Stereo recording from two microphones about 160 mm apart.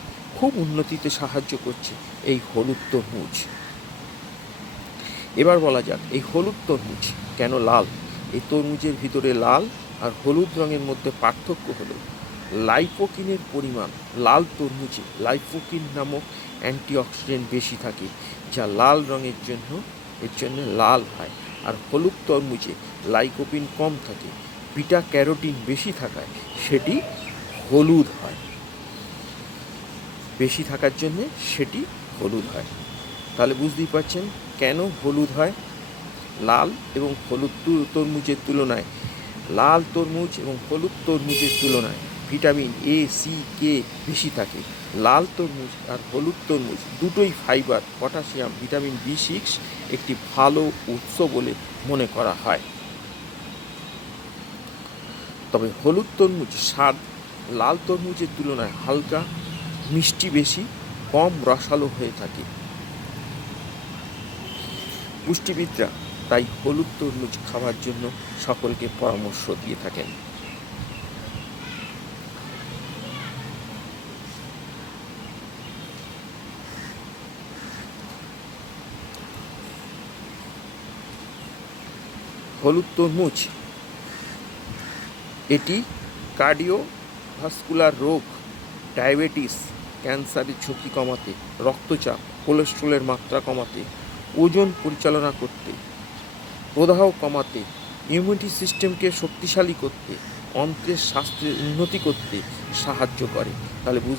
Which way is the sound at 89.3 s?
10° left (ahead or behind).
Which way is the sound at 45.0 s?
15° left (ahead or behind).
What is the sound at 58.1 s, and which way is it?
Speech, 20° left (ahead or behind).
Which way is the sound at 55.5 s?
15° left (ahead or behind).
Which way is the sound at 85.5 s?
15° left (ahead or behind).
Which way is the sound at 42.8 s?
75° left (ahead or behind).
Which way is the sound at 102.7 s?
15° left (ahead or behind).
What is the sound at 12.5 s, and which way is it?
Speech, 20° left (ahead or behind).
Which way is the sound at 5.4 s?
15° left (ahead or behind).